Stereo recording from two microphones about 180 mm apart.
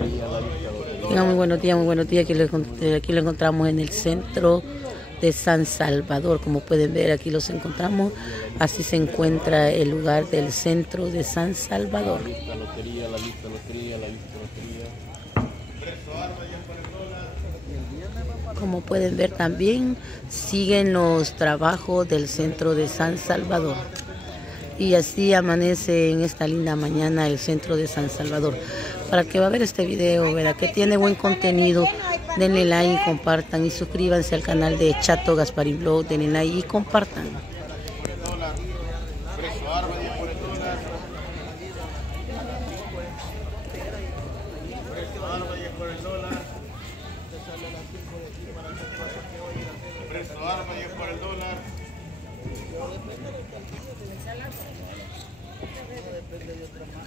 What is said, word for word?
Tenga muy buenos días, muy buenos días. Aquí lo, aquí lo encontramos en el centro de San Salvador. Como pueden ver, aquí los encontramos. Así se encuentra el lugar del centro de San Salvador. La lotería, la lista lotería, la lista lotería. Como pueden ver también, siguen los trabajos del centro de San Salvador. Y así amanece en esta linda mañana el centro de San Salvador. Para el que va a ver este video, verá que tiene buen contenido, denle like, compartan y suscríbanse al canal de Chato Gasparín Blog, denle like y compartan.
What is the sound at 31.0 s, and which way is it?
Speech, 20° right (ahead or behind).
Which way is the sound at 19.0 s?
5° left (ahead or behind).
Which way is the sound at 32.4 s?
Centre (ahead or behind).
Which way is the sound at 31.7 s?
20° right (ahead or behind).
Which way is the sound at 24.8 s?
5° left (ahead or behind).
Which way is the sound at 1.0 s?
10° left (ahead or behind).